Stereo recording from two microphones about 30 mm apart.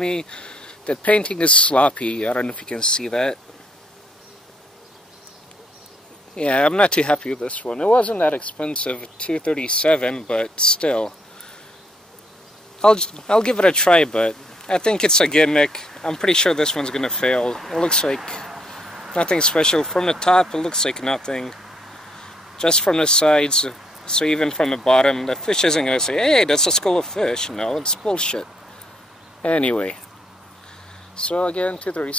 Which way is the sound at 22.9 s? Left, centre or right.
Left.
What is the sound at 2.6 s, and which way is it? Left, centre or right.
Speech, left.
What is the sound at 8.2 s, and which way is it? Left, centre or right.
Speech, left.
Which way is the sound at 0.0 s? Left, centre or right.
Left.